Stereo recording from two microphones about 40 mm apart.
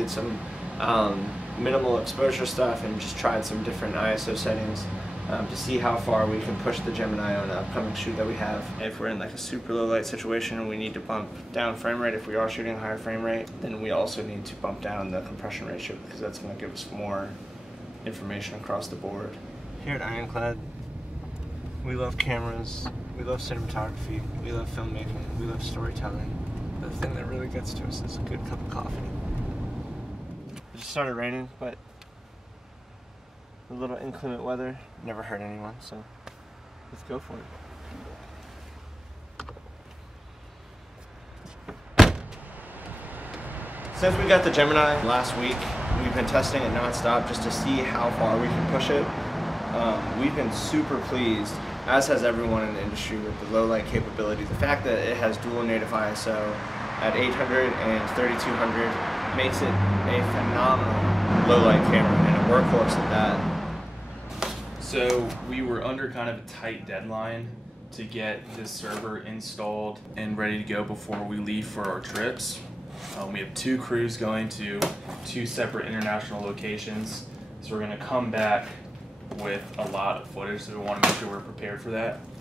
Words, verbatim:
Did some um, minimal exposure stuff and just tried some different I S O settings um, to see how far we can push the Gemini on an upcoming shoot that we have. If we're in like a super low light situation and we need to bump down frame rate, if we are shooting a higher frame rate, then we also need to bump down the compression ratio because that's going to give us more information across the board. Here at Ironclad, we love cameras, we love cinematography, we love filmmaking, we love storytelling. The thing that really gets to us is a good cup of coffee. It just started raining, but a little inclement weather never hurt anyone, so let's go for it. Since we got the Gemini last week, we've been testing it non-stop just to see how far we can push it. Um, we've been super pleased, as has everyone in the industry, with the low light capability. The fact that it has dual native I S O at eight hundred and thirty-two hundred makes it a phenomenal low light camera and a workhorse at that. So we were under kind of a tight deadline to get this server installed and ready to go before we leave for our trips. Um, we have two crews going to two separate international locations, so we're going to come back with a lot of footage, so we want to make sure we're prepared for that.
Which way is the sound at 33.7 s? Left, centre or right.
Centre.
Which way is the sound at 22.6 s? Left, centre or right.
Centre.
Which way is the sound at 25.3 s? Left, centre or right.
Centre.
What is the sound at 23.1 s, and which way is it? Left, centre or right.
Speech, centre.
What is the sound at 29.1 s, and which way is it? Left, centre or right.
Vehicle, right.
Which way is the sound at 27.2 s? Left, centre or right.
Centre.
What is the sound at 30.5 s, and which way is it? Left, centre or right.
Speech, centre.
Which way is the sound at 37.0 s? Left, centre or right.
Centre.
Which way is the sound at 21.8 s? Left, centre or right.
Centre.